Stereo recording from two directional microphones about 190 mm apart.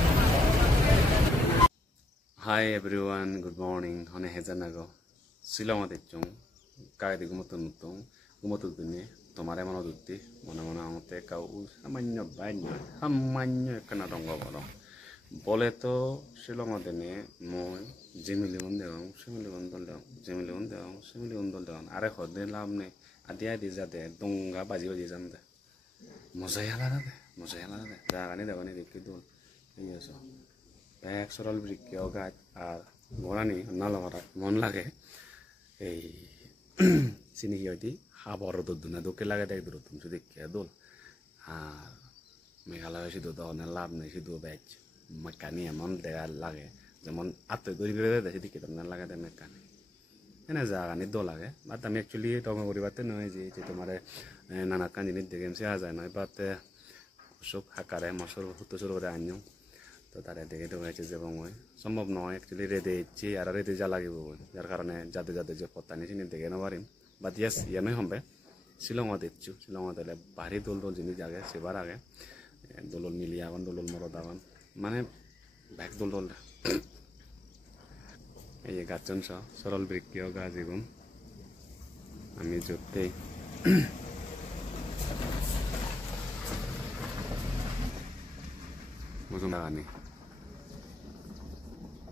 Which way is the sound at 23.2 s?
Centre (ahead or behind).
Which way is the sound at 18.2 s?
10° right (ahead or behind).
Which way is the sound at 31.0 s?
20° left (ahead or behind).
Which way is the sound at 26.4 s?
Centre (ahead or behind).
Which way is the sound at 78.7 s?
5° right (ahead or behind).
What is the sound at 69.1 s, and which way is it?
Speech, 5° right (ahead or behind).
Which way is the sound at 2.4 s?
Centre (ahead or behind).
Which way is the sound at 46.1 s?
5° right (ahead or behind).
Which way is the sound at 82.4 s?
10° right (ahead or behind).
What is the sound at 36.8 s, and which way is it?
Speech, 15° right (ahead or behind).